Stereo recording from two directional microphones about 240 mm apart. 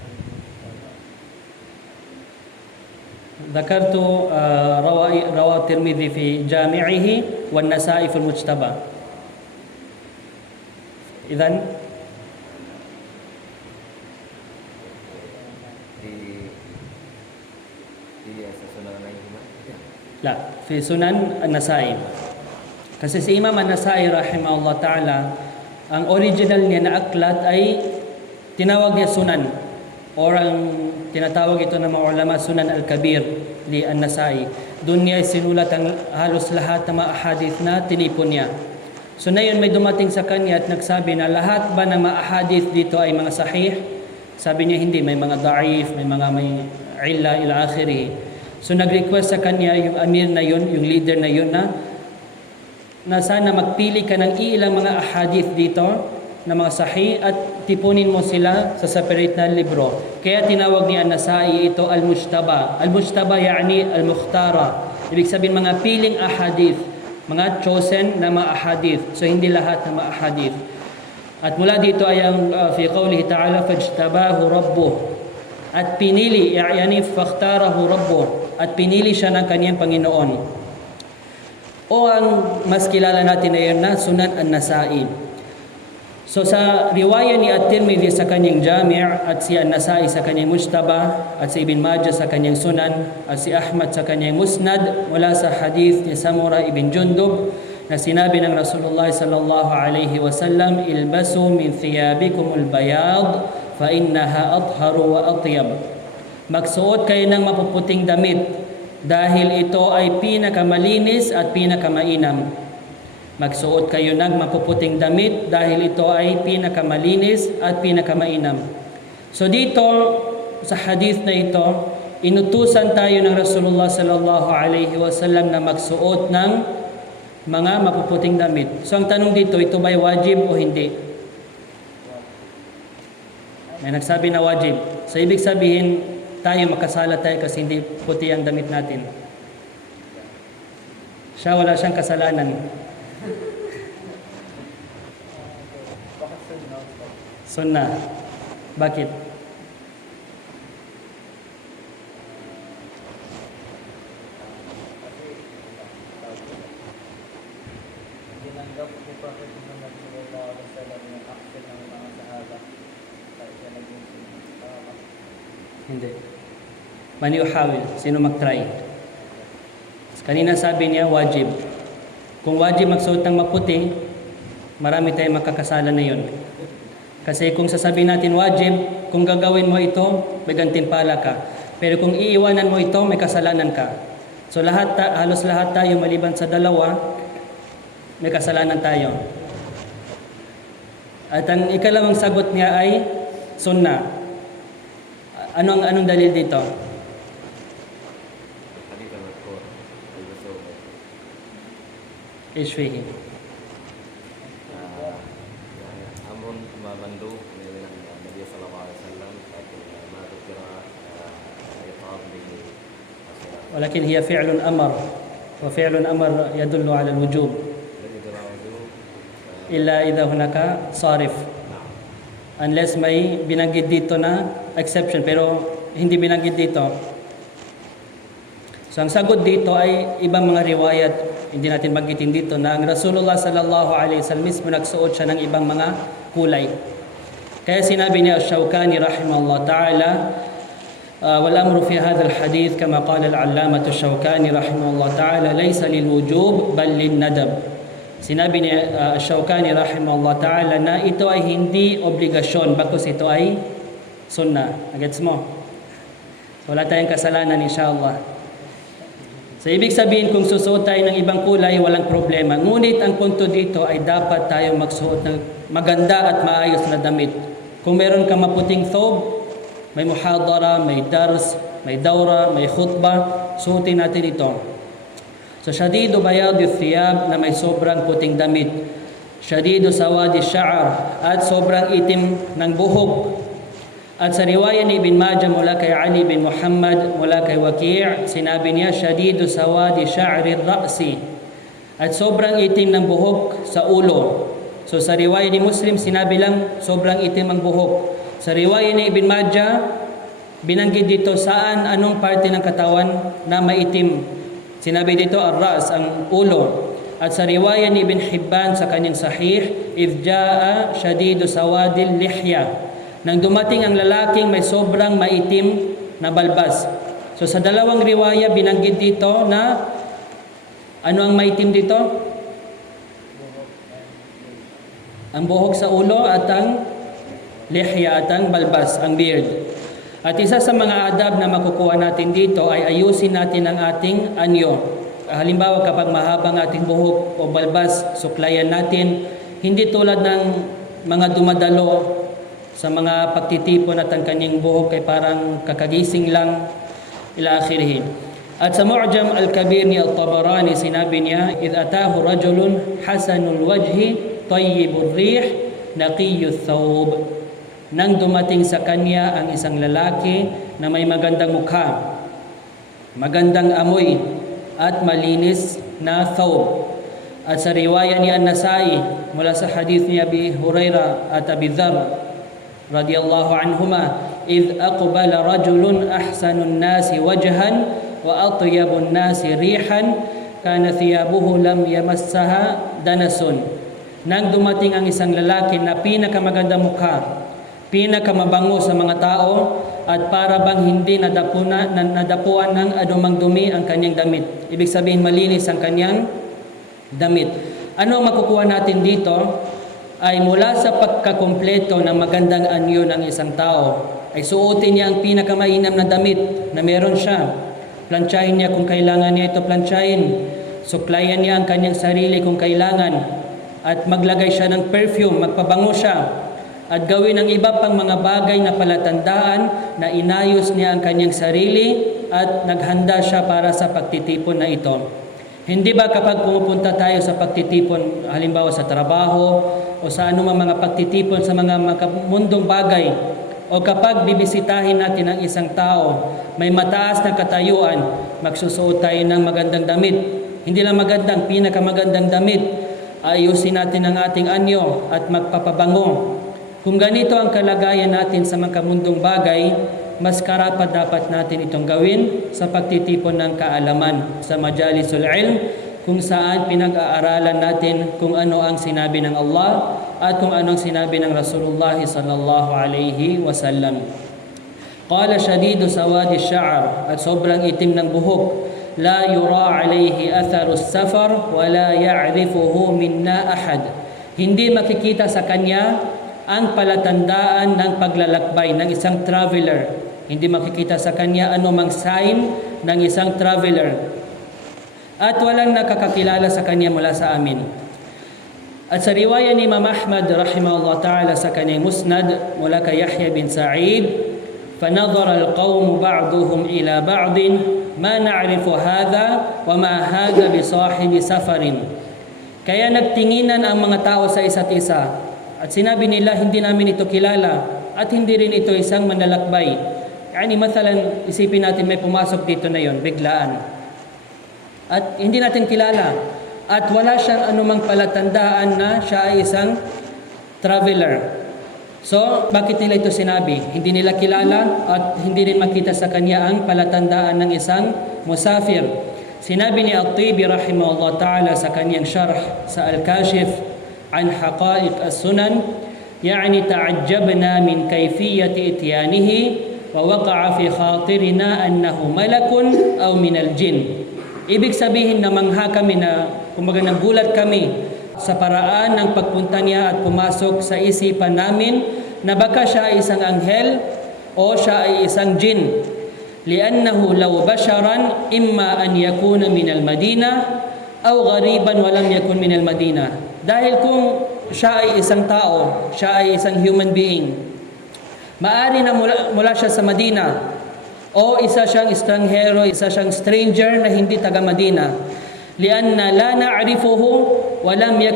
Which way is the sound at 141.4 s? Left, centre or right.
Left.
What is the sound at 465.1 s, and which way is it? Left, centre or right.
A man's voice, left.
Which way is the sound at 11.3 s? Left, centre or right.
Left.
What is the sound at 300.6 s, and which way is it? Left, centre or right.
A man's voice, left.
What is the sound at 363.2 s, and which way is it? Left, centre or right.
A man's voice, left.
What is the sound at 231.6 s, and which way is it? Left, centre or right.
A man's voice, left.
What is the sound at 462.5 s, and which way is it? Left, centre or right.
A man's voice, left.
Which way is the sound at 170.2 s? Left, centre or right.
Left.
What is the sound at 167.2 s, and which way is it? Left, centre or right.
A man's voice, left.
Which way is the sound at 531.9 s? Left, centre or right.
Left.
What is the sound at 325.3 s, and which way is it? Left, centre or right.
A man's voice, left.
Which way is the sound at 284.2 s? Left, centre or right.
Left.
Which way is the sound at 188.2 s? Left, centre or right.
Left.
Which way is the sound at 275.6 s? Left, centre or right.
Left.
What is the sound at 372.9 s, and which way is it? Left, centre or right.
A man's voice, left.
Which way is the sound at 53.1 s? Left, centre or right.
Left.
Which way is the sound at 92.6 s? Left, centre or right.
Left.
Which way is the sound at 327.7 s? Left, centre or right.
Left.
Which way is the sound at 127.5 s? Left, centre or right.
Left.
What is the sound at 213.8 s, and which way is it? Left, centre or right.
A man's voice, left.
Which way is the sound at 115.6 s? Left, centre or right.
Left.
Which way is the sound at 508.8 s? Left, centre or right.
Left.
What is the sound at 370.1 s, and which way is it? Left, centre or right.
A man's voice, left.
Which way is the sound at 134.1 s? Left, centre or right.
Left.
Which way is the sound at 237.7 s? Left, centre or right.
Left.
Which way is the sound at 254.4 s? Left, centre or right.
Left.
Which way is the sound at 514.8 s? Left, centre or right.
Left.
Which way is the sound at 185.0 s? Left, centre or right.
Left.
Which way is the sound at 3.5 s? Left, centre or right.
Left.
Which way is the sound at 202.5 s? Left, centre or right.
Left.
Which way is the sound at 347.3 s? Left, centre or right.
Left.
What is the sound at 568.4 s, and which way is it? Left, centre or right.
A man's voice, left.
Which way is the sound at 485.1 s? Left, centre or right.
Left.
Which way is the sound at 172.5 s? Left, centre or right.
Left.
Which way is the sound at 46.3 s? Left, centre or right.
Left.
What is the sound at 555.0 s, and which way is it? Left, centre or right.
A man's voice, left.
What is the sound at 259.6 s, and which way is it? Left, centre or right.
A man's voice, left.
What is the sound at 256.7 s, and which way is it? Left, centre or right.
A man's voice, left.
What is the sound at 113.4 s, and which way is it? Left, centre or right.
Speech, left.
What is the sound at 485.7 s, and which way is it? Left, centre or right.
A man's voice, left.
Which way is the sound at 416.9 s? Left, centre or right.
Left.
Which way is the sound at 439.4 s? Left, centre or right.
Left.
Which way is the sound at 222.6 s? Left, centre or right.
Left.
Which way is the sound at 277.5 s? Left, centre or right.
Left.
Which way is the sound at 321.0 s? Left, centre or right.
Left.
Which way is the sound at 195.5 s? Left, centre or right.
Left.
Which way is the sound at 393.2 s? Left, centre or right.
Left.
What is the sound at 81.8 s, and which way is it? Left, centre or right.
A man's voice, left.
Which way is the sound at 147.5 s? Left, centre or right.
Left.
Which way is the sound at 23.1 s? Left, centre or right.
Left.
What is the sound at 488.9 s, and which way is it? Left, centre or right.
A man's voice, left.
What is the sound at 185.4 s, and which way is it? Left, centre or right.
A man's voice, left.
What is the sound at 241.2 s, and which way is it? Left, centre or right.
A man's voice, left.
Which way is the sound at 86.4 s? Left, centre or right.
Left.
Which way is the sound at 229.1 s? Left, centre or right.
Left.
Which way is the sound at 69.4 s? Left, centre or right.
Left.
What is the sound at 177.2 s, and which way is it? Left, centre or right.
A man's voice, left.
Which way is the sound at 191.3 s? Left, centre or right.
Left.